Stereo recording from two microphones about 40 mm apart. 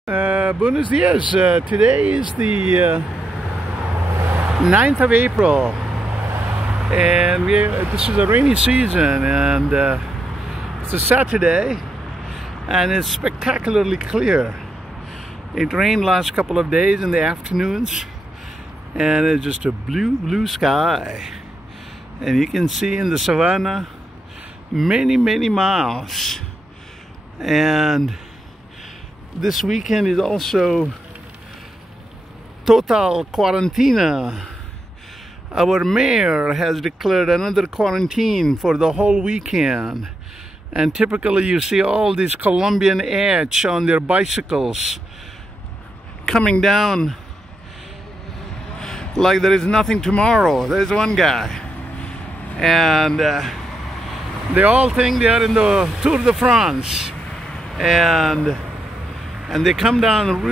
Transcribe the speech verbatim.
Uh, buenos dias. Uh, today is the uh, ninth of April, and we, uh, this is a rainy season, and uh, it's a Saturday, and it's spectacularly clear. It rained last couple of days in the afternoons, and it's just a blue, blue sky, and you can see in the savannah many, many miles. And this weekend is also total quarantina. Our mayor has declared another quarantine for the whole weekend. And typically you see all these Colombian ads on their bicycles coming down like there is nothing tomorrow. There's one guy. And uh, they all think they are in the Tour de France. And And they come down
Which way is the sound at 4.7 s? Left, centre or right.
Right.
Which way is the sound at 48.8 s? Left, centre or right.
Centre.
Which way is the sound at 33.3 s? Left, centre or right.
Centre.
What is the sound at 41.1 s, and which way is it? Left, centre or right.
Speech, right.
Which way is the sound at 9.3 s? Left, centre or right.
Centre.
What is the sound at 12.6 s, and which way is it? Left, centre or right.
Speech, centre.